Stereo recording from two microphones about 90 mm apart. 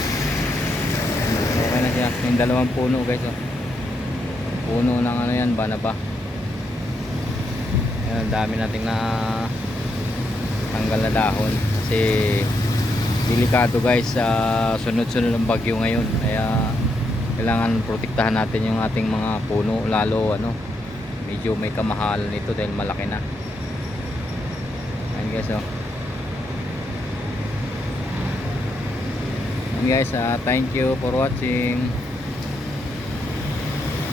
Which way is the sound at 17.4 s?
20° left (ahead or behind).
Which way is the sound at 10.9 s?
20° left (ahead or behind).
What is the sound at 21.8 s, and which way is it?
Speech, 15° left (ahead or behind).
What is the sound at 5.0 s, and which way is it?
Speech, 25° left (ahead or behind).